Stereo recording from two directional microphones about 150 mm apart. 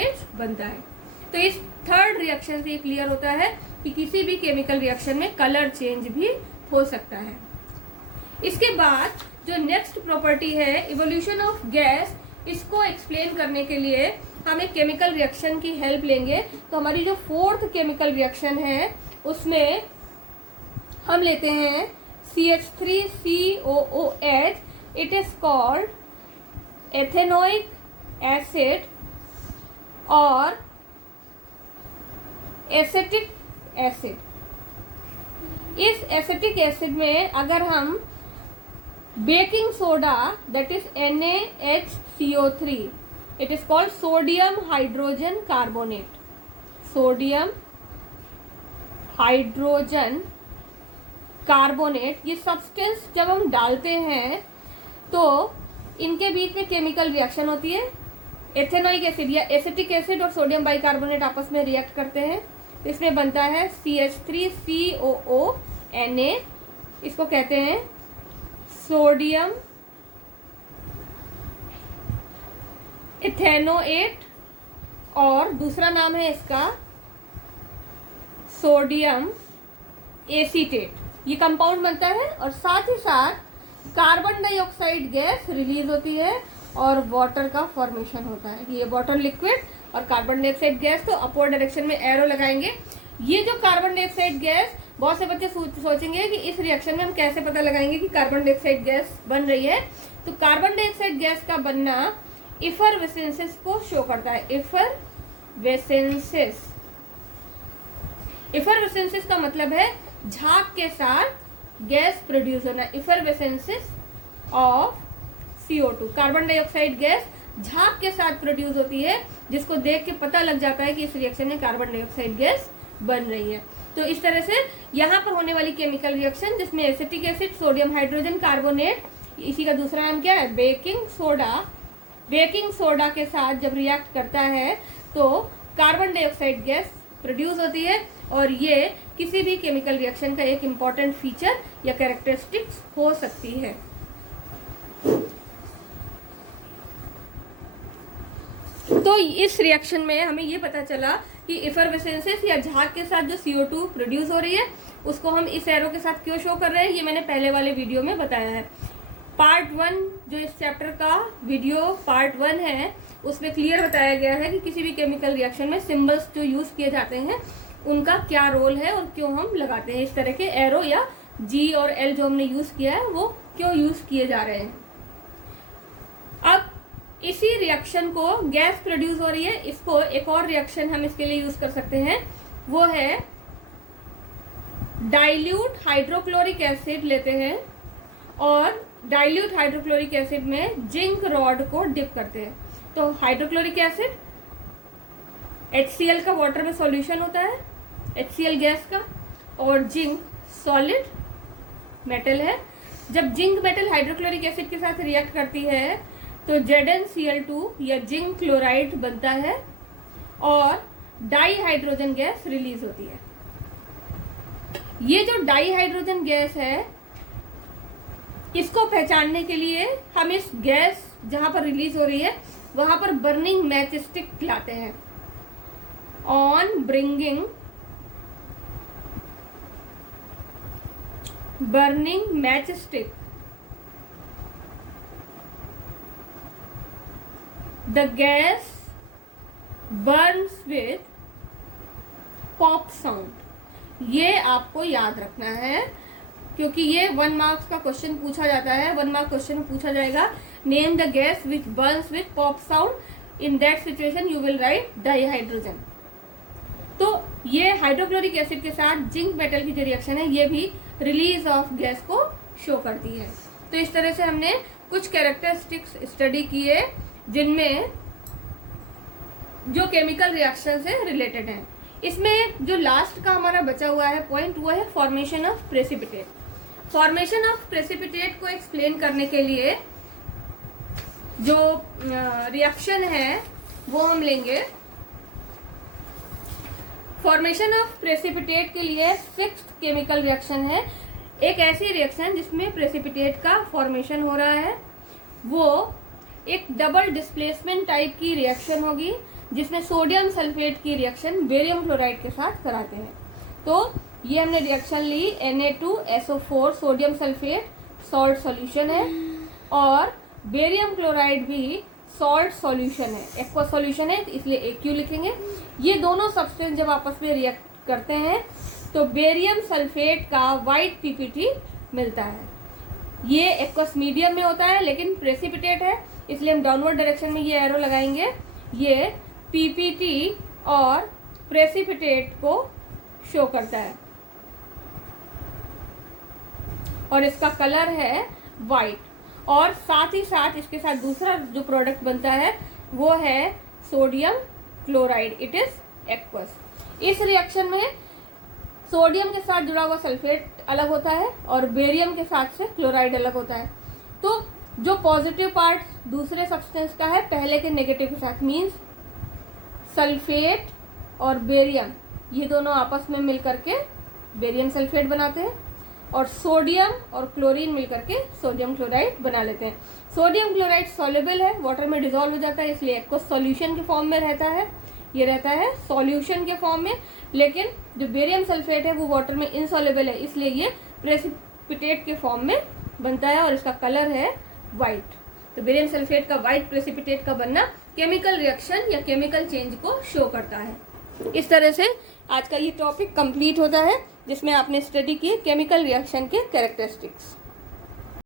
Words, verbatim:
बनता है। तो इस थर्ड रिएक्शन से ये क्लियर होता है कि किसी भी केमिकल रिएक्शन में कलर चेंज भी हो सकता है। इसके बाद जो नेक्स्ट प्रॉपर्टी है इवोल्यूशन ऑफ गैस, इसको एक्सप्लेन करने के लिए हम एक केमिकल रिएक्शन की हेल्प लेंगे। तो हमारी जो फोर्थ केमिकल रिएक्शन है उसमें हम लेते हैं C H three C O O H, it is called ethanoic acid और एसेटिक एसिड। इस एसेटिक एसिड में अगर हम baking soda that is N A H C O three, it is called sodium hydrogen carbonate, sodium hydrogen carbonate, ये substance जब हम डालते हैं तो इनके बीच में केमिकल रिएक्शन होती है। एथेनोइक एसिड या एसिटिक एसिड और सोडियम बाइकार्बोनेट आपस में रिएक्ट करते हैं, इसमें बनता है C H three C O O N A, इसको कहते हैं सोडियम इथेनोएट, और दूसरा नाम है इसका सोडियम एसीटेट। ये कंपाउंड बनता है और साथ ही साथ कार्बन डाइऑक्साइड गैस रिलीज होती है और वाटर का फॉर्मेशन होता है। ये वाटर लिक्विड और कार्बन डाइऑक्साइड गैस, तो अपवर्ड डायरेक्शन में एरो लगाएंगे। ये जो कार्बन डाइऑक्साइड गैस, बहुत से बच्चे सोचेंगे कि इस रिएक्शन में हम कैसे पता लगाएंगे कि कार्बन डाइऑक्साइड गैस बन रही है। तो कार्बन डाइऑक्साइड गैस का बनना इफरवेसेंसेस को शो करता है। इफरवेसेंसेस, इफरवेसेंसेस का मतलब है झाग के साथ गैस प्रोड्यूस होना। इफरवेसेंसेस of C O two, carbon dioxide gas झाग के साथ प्रोड्यूस होती है, जिसको देख के पता लग जाता है कि इस रिएक्शन में कार्बन डाइऑक्साइड गैस बन रही है। तो इस तरह से यहाँ पर होने वाली केमिकल रिएक्शन जिसमें acetic acid, sodium hydrogen carbonate, इसी का दूसरा नाम क्या है बेकिंग सोडा, बेकिंग सोडा के साथ जब रिएक्ट करता है तो कार्बन डाइऑक्साइड गैस प्रोड्यूस होती है, और ये किसी भी केमिकल रिएक्शन का एक इम्पॉर्टेंट फीचर या कैरेक्टरिस्टिक्स हो सकती है। तो इस रिएक्शन में हमें ये पता चला कि इफरवेसेंसेस या झाग के साथ जो सी ओ टू प्रोड्यूस हो रही है उसको हम इस एरो के साथ क्यों शो कर रहे हैं, ये मैंने पहले वाले वीडियो में बताया है। पार्ट वन जो इस चैप्टर का वीडियो पार्ट वन है उसमें क्लियर बताया गया है कि किसी भी केमिकल रिएक्शन में सिंबल्स जो यूज किए जाते हैं उनका क्या रोल है और क्यों हम लगाते हैं। इस तरह के एरो या जी और एल जो हमने यूज किया है वो क्यों यूज किए जा रहे हैं। अब इसी रिएक्शन को गैस प्रोड्यूस हो रही है, इसको एक और रिएक्शन हम इसके लिए यूज कर सकते हैं, वो है डाइल्यूट हाइड्रोक्लोरिक एसिड लेते हैं और डाइल्यूट हाइड्रोक्लोरिक एसिड में जिंक रॉड को डिप करते हैं। तो hydrochloric acid H C L का वाटर में सॉल्यूशन होता है, एच सी एल गैस का, और जिंक सॉलिड मेटल है। जब जिंक मेटल हाइड्रोक्लोरिक एसिड के साथ रिएक्ट करती है तो Z N C L two या जिंक क्लोराइड बनता है और डाई हाइड्रोजन गैस रिलीज होती है। ये जो डाई हाइड्रोजन गैस है, इसको पहचानने के लिए हम इस गैस जहां पर रिलीज हो रही है वहां पर बर्निंग मैच स्टिक लाते हैं। On bringing burning match stick the gas Burns with pop sound. ये आपको याद रखना है क्योंकि ये वन मार्क्स का क्वेश्चन पूछा जाता है। वन मार्क क्वेश्चन में पूछा जाएगा name the gas which Burns with pop sound. In that situation you will write dihydrogen. तो ये हाइड्रोक्लोरिक एसिड के साथ जिंक मेटल की जो रिएक्शन है ये भी रिलीज ऑफ गैस को शो करती है। तो इस तरह से हमने कुछ कैरेक्टरिस्टिक्स स्टडी किए जिनमें जो केमिकल रिएक्शन से रिलेटेड हैं। इसमें जो लास्ट का हमारा बचा हुआ है पॉइंट वो है formation of precipitate. Formation of precipitate को एक्सप्लेन करने के लिए जो रिएक्शन है वो हम लेंगे। फॉर्मेशन ऑफ प्रेसिपिटेट के लिए फिक्स्ड केमिकल रिएक्शन है, एक ऐसी रिएक्शन जिसमें प्रेसिपिटेट का फॉर्मेशन हो रहा है। वो एक डबल डिस्प्लेसमेंट टाइप की रिएक्शन होगी जिसमें सोडियम सल्फेट की रिएक्शन बेरियम क्लोराइड के साथ कराते हैं। तो ये हमने reaction Lee N A to S O four sodium sulphate salt solution है और बेरियम क्लोराइड भी सॉल्ट सॉल्यूशन है, एक्वा सॉल्यूशन है इसलिए ए क्यू लिखेंगे। ये दोनों सब्सटेंस जब आपस में रिएक्ट करते हैं तो बेरियम सल्फेट का वाइट पीपीटी मिलता है। ये एक्वस मीडियम में होता है लेकिन प्रेसिपिटेट है इसलिए हम डाउनवर्ड डायरेक्शन में ये एरो लगाएंगे। ये पीपीटी और प्रेसिपिटेट को शो करता है और इसका कलर है वाइट। और साथ ही साथ इसके साथ दूसरा जो प्रोडक्ट बनता है वो है sodium chloride, it is aqueous. इस रिएक्शन में सोडियम के साथ जुड़ा हुआ सल्फेट अलग होता है और बेरियम के साथ से क्लोराइड अलग होता है। तो जो पॉजिटिव पार्ट दूसरे सब्सटेंस का है पहले के नेगेटिव के साथ, मीन्स सल्फेट और बेरियम ये दोनों आपस में मिलकर के बेरियम सल्फेट बनाते हैं और सोडियम और क्लोरीन मिलकर के सोडियम क्लोराइड बना लेते हैं। सोडियम क्लोराइड सॉल्युबल है, वाटर में डिसॉल्व हो जाता है इसलिए एक्वस सॉल्यूशन के फॉर्म में रहता है। ये रहता है सॉल्यूशन के फॉर्म में, लेकिन जो बेरियम सल्फेट है वो वाटर में इनसॉल्युबल है इसलिए ये प्रेसिपिटेट के फॉर्म में बनता है और इसका कलर है वाइट। तो बेरियम सल्फेट का वाइट प्रेसिपिटेट का बनना केमिकल रिएक्शन या केमिकल चेंज को शो करता है। इस तरह से आज का ये टॉपिक कंप्लीट होता है जिसमें आपने स्टडी की केमिकल रिएक्शन के कैरेक्टरिस्टिक्स।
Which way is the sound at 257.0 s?
50° right (ahead or behind).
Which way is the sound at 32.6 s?
35° right (ahead or behind).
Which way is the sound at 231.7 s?
55° right (ahead or behind).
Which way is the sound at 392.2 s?
45° right (ahead or behind).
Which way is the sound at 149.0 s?
40° right (ahead or behind).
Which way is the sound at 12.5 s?
90° right.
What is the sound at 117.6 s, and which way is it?
A woman's voice, 55° right (ahead or behind).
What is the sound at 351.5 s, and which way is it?
A woman's voice, 35° right (ahead or behind).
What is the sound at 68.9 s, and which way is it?
A woman's voice, 40° right (ahead or behind).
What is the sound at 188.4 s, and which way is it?
A woman's voice, 50° right (ahead or behind).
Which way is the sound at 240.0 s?
55° right (ahead or behind).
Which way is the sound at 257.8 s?
50° right (ahead or behind).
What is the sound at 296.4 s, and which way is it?
A woman's voice, 55° right (ahead or behind).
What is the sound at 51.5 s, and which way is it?
A woman's voice, 35° right (ahead or behind).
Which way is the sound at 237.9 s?
55° right (ahead or behind).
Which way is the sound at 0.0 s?
70° right (ahead or behind).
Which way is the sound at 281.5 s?
70° right (ahead or behind).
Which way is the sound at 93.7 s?
45° right (ahead or behind).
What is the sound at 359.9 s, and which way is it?
A woman's voice, 30° right (ahead or behind).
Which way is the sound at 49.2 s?
35° right (ahead or behind).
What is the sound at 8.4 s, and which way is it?
A woman's voice, 65° right (ahead or behind).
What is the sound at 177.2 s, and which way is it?
A woman's voice, 55° right (ahead or behind).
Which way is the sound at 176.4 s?
45° right (ahead or behind).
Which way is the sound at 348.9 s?
30° right (ahead or behind).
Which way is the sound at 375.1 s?
40° right (ahead or behind).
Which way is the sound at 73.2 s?
40° right (ahead or behind).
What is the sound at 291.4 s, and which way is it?
A woman's voice, 50° right (ahead or behind).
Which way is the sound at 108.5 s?
50° right (ahead or behind).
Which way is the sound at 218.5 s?
45° right (ahead or behind).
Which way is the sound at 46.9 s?
35° right (ahead or behind).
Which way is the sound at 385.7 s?
70° right (ahead or behind).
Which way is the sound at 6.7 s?
80° right.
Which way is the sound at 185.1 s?
50° right (ahead or behind).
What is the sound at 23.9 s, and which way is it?
A woman's voice, 35° right (ahead or behind).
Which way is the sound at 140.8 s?
55° right (ahead or behind).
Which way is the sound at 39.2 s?
35° right (ahead or behind).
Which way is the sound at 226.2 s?
55° right (ahead or behind).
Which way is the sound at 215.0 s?
60° right (ahead or behind).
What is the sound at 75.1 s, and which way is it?
A woman's voice, 40° right (ahead or behind).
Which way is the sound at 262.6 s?
80° right.